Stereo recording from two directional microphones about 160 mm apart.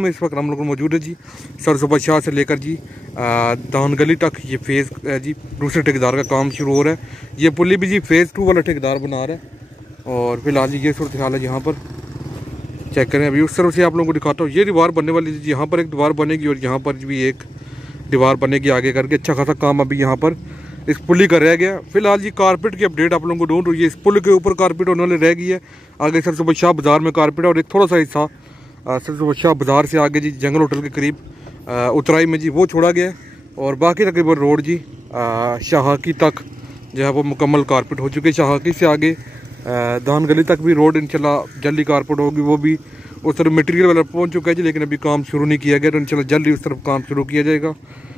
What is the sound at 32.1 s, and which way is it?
Speech, centre (ahead or behind).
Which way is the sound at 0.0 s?
Centre (ahead or behind).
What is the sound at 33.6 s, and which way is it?
Speech, 10° right (ahead or behind).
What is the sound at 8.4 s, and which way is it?
Speech, 20° left (ahead or behind).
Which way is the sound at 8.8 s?
35° left (ahead or behind).